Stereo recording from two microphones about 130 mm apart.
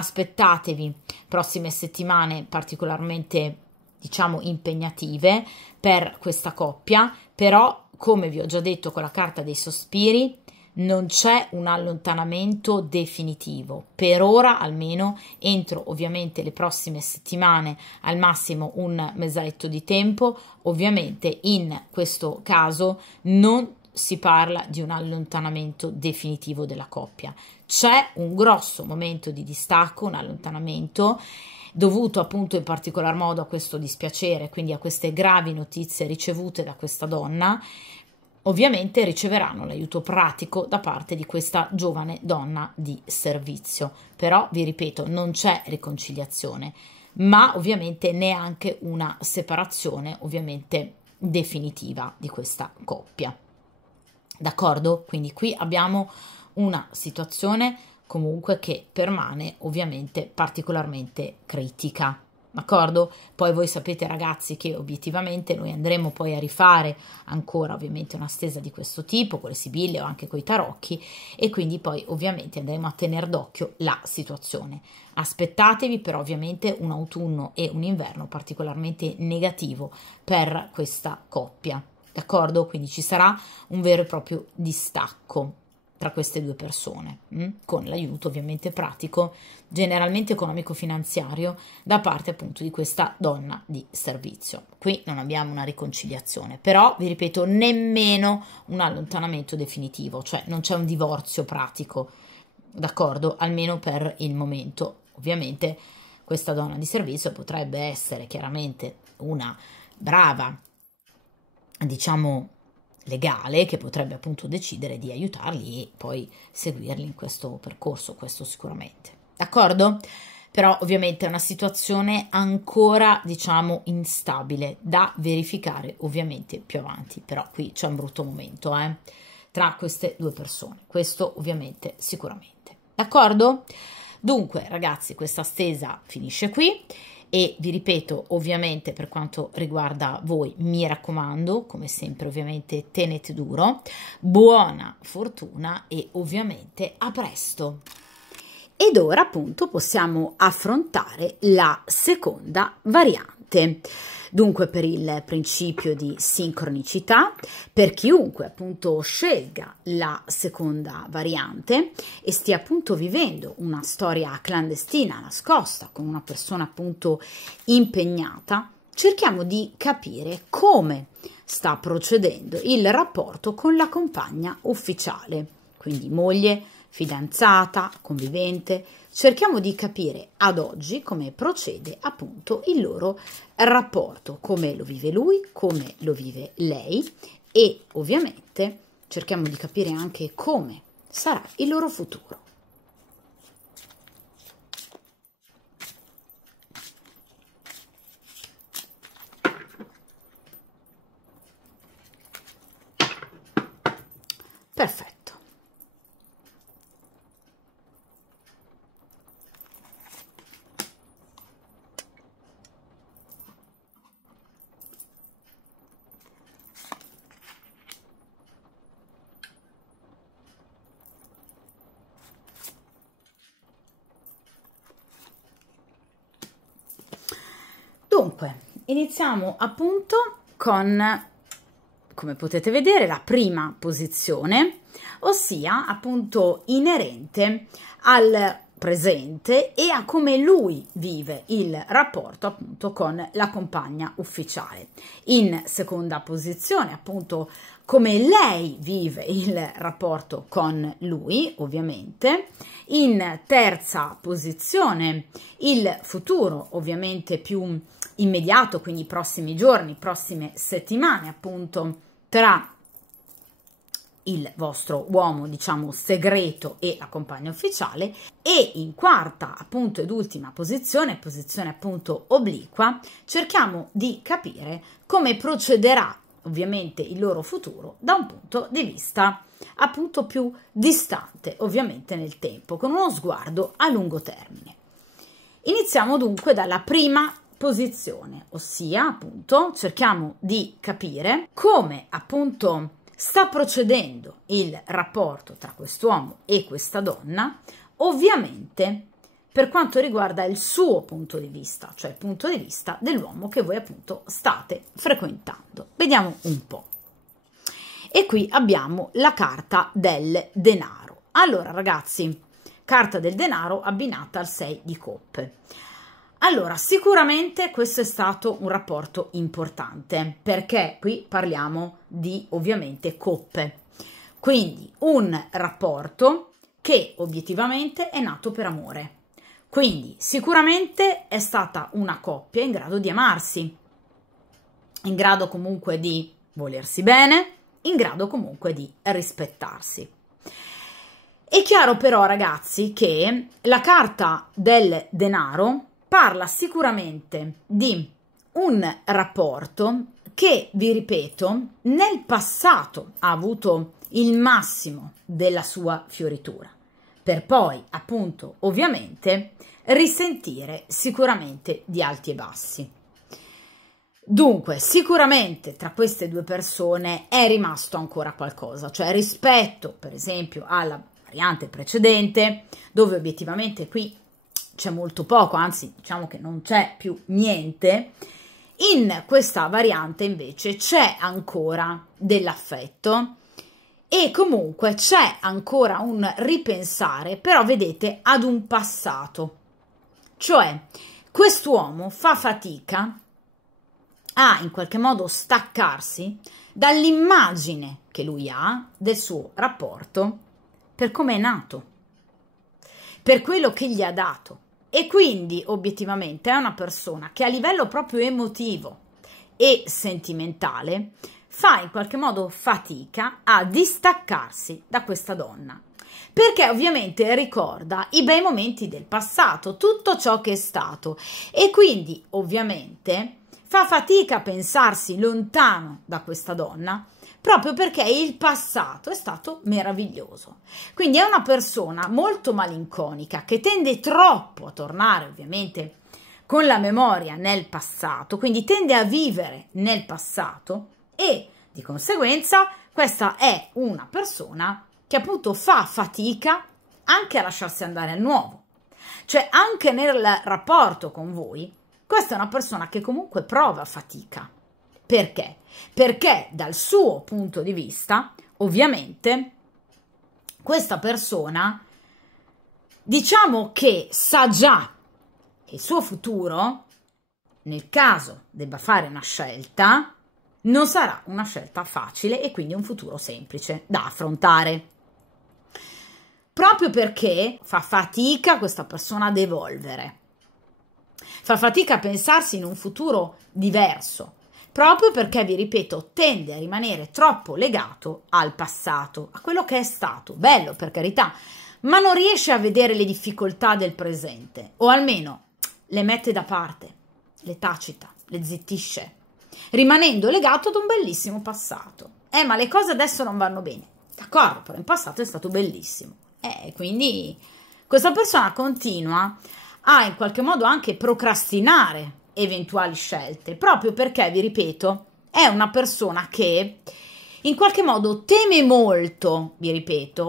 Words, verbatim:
aspettatevi prossime settimane particolarmente, diciamo, impegnative per questa coppia, però come vi ho già detto con la carta dei sospiri non c'è un allontanamento definitivo per ora, almeno entro ovviamente le prossime settimane, al massimo un mesetto di tempo. Ovviamente in questo caso non si parla di un allontanamento definitivo della coppia, c'è un grosso momento di distacco, un allontanamento dovuto appunto in particolar modo a questo dispiacere, quindi a queste gravi notizie ricevute da questa donna. Ovviamente riceveranno l'aiuto pratico da parte di questa giovane donna di servizio, però vi ripeto non c'è riconciliazione, ma ovviamente neanche una separazione ovviamente definitiva di questa coppia, d'accordo? Quindi qui abbiamo una situazione comunque che permane ovviamente particolarmente critica, d'accordo? Poi voi sapete ragazzi che obiettivamente noi andremo poi a rifare ancora ovviamente una stesa di questo tipo con le sibille o anche con i tarocchi, e quindi poi ovviamente andremo a tenere d'occhio la situazione. Aspettatevi però ovviamente un autunno e un inverno particolarmente negativo per questa coppia, d'accordo? Quindi ci sarà un vero e proprio distacco tra queste due persone, mh? con l'aiuto ovviamente pratico, generalmente economico-finanziario, da parte appunto di questa donna di servizio. Qui non abbiamo una riconciliazione, però vi ripeto nemmeno un allontanamento definitivo, cioè non c'è un divorzio pratico, d'accordo? Almeno per il momento. Ovviamente questa donna di servizio potrebbe essere chiaramente una brava, diciamo, legale, che potrebbe appunto decidere di aiutarli e poi seguirli in questo percorso, questo sicuramente, d'accordo? Però ovviamente è una situazione ancora, diciamo, instabile, da verificare ovviamente più avanti, però qui c'è un brutto momento eh, tra queste due persone, questo ovviamente sicuramente, d'accordo? Dunque ragazzi, questa stesa finisce qui. E vi ripeto, ovviamente per quanto riguarda voi, mi raccomando, come sempre ovviamente tenete duro, buona fortuna e ovviamente a presto. Ed ora appunto possiamo affrontare la seconda variante. Dunque per il principio di sincronicità, per chiunque appunto scelga la seconda variante e stia appunto vivendo una storia clandestina, nascosta, con una persona appunto impegnata, cerchiamo di capire come sta procedendo il rapporto con la compagna ufficiale, quindi moglie, fidanzata, convivente. Cerchiamo di capire ad oggi come procede appunto il loro rapporto, come lo vive lui, come lo vive lei, e ovviamente cerchiamo di capire anche come sarà il loro futuro. Perfetto. Dunque, iniziamo appunto con, come potete vedere, la prima posizione, ossia appunto inerente al presente e a come lui vive il rapporto appunto con la compagna ufficiale. In seconda posizione appunto come lei vive il rapporto con lui, ovviamente. In terza posizione il futuro, ovviamente più immediato, quindi i prossimi giorni, prossime settimane appunto tra il vostro uomo, diciamo, segreto e la compagna ufficiale, e in quarta appunto ed ultima posizione, posizione appunto obliqua, cerchiamo di capire come procederà ovviamente il loro futuro da un punto di vista appunto più distante ovviamente nel tempo, con uno sguardo a lungo termine. Iniziamo dunque dalla prima posizione, ossia appunto cerchiamo di capire come appunto sta procedendo il rapporto tra quest'uomo e questa donna, ovviamente per quanto riguarda il suo punto di vista, cioè il punto di vista dell'uomo che voi appunto state frequentando. Vediamo un po'. E qui abbiamo la carta del denaro. Allora ragazzi, carta del denaro abbinata al sei di coppe. Allora, sicuramente questo è stato un rapporto importante, perché qui parliamo di ovviamente coppe, quindi un rapporto che obiettivamente è nato per amore, quindi sicuramente è stata una coppia in grado di amarsi, in grado comunque di volersi bene, in grado comunque di rispettarsi. È chiaro però ragazzi che la carta del denaro parla sicuramente di un rapporto che, vi ripeto, nel passato ha avuto il massimo della sua fioritura, per poi appunto ovviamente risentire sicuramente di alti e bassi. Dunque sicuramente tra queste due persone è rimasto ancora qualcosa, cioè rispetto per esempio alla variante precedente, dove obiettivamente qui c'è molto poco, anzi diciamo che non c'è più niente, in questa variante invece c'è ancora dell'affetto e comunque c'è ancora un ripensare, però vedete, ad un passato, cioè quest'uomo fa fatica a in qualche modo staccarsi dall'immagine che lui ha del suo rapporto per come è nato, per quello che gli ha dato. E quindi obiettivamente è una persona che a livello proprio emotivo e sentimentale fa in qualche modo fatica a distaccarsi da questa donna, perché ovviamente ricorda i bei momenti del passato, tutto ciò che è stato, e quindi ovviamente fa fatica a pensarsi lontano da questa donna, proprio perché il passato è stato meraviglioso. Quindi è una persona molto malinconica che tende troppo a tornare ovviamente con la memoria nel passato, quindi tende a vivere nel passato e di conseguenza questa è una persona che appunto fa fatica anche a lasciarsi andare al nuovo, cioè anche nel rapporto con voi questa è una persona che comunque prova fatica. Perché? Perché dal suo punto di vista, ovviamente, questa persona, diciamo che sa già che il suo futuro, nel caso debba fare una scelta, non sarà una scelta facile e quindi un futuro semplice da affrontare. Proprio perché fa fatica questa persona ad evolvere, fa fatica a pensarsi in un futuro diverso, proprio perché, vi ripeto, tende a rimanere troppo legato al passato, a quello che è stato, bello per carità, ma non riesce a vedere le difficoltà del presente, o almeno le mette da parte, le tacita, le zittisce, rimanendo legato ad un bellissimo passato. Eh, ma le cose adesso non vanno bene, d'accordo, però in passato è stato bellissimo. Eh, quindi questa persona continua a in qualche modo anche procrastinare eventuali scelte, proprio perché, vi ripeto, è una persona che in qualche modo teme molto, vi ripeto,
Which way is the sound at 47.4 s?
45° left (ahead or behind).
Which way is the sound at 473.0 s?
20° left (ahead or behind).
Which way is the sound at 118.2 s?
60° left (ahead or behind).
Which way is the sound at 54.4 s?
45° left (ahead or behind).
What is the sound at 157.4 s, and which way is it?
A woman's voice, 25° left (ahead or behind).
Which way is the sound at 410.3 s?
25° left (ahead or behind).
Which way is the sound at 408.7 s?
25° left (ahead or behind).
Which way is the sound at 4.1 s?
30° left (ahead or behind).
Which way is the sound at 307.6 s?
35° left (ahead or behind).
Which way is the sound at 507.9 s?
25° left (ahead or behind).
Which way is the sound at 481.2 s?
30° left (ahead or behind).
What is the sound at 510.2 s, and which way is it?
A woman's voice, 30° left (ahead or behind).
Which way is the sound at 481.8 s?
35° left (ahead or behind).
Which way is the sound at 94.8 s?
60° left (ahead or behind).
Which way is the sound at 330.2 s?
15° left (ahead or behind).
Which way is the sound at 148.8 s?
25° left (ahead or behind).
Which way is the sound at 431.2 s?
25° left (ahead or behind).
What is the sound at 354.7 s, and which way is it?
A woman's voice, 25° left (ahead or behind).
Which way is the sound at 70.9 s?
40° left (ahead or behind).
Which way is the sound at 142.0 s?
60° left (ahead or behind).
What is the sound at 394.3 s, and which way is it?
A woman's voice, 25° left (ahead or behind).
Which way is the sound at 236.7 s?
20° left (ahead or behind).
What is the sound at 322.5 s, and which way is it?
A woman's voice, 15° left (ahead or behind).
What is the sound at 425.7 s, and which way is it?
Speech, 25° left (ahead or behind).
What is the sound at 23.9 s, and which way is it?
Speech, 45° left (ahead or behind).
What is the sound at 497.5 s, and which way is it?
A woman's voice, 30° left (ahead or behind).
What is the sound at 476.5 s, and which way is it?
Speech, 25° left (ahead or behind).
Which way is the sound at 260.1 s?
15° left (ahead or behind).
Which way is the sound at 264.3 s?
20° left (ahead or behind).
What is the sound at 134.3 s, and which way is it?
Speech, 55° left (ahead or behind).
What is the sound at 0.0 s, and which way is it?
A woman's voice, 40° left (ahead or behind).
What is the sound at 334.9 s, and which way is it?
A woman's voice, 25° left (ahead or behind).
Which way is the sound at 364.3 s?
30° left (ahead or behind).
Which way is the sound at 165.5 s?
30° left (ahead or behind).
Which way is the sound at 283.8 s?
20° left (ahead or behind).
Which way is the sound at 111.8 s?
65° left (ahead or behind).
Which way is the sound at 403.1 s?
25° left (ahead or behind).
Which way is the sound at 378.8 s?
25° left (ahead or behind).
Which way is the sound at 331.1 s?
20° left (ahead or behind).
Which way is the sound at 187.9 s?
30° left (ahead or behind).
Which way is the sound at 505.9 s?
35° left (ahead or behind).